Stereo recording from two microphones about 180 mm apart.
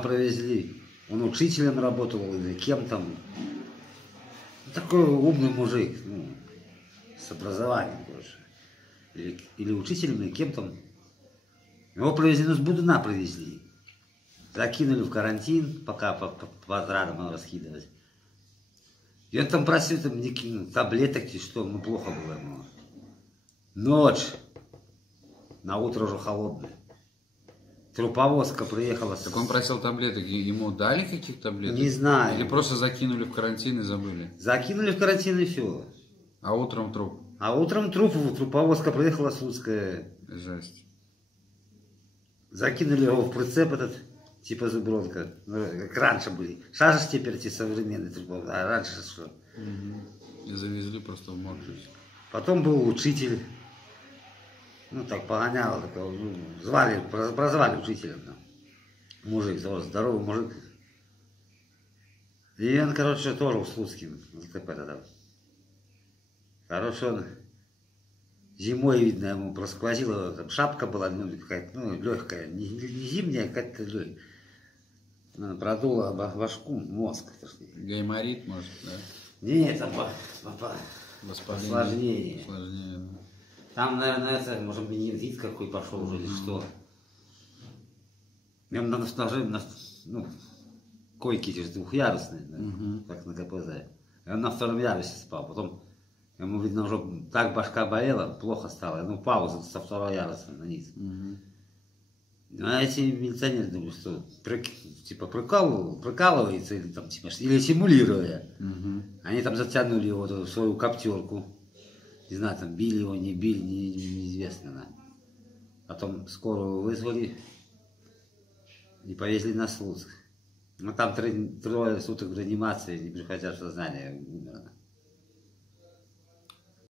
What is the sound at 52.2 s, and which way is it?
Speech, centre (ahead or behind).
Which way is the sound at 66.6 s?
Centre (ahead or behind).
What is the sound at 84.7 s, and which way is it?
Speech, 15° right (ahead or behind).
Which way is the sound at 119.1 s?
Centre (ahead or behind).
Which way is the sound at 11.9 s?
Centre (ahead or behind).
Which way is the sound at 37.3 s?
5° right (ahead or behind).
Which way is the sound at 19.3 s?
Centre (ahead or behind).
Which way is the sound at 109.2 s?
Centre (ahead or behind).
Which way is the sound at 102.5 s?
Centre (ahead or behind).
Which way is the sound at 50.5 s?
30° left (ahead or behind).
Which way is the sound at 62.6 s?
Centre (ahead or behind).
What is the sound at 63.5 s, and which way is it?
Speech, centre (ahead or behind).